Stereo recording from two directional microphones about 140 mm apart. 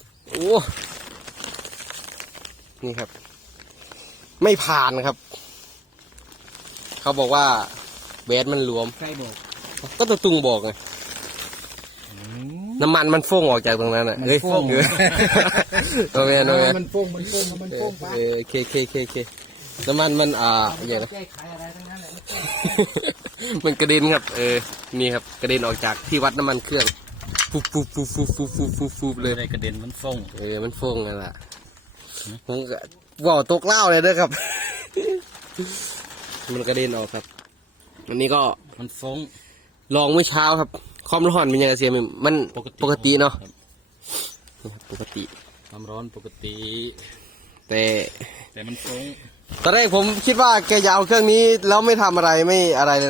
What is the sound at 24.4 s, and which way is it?
Speech, 10° right (ahead or behind).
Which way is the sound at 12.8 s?
30° right (ahead or behind).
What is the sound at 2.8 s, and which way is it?
A man's voice, 20° right (ahead or behind).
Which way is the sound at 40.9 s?
55° right (ahead or behind).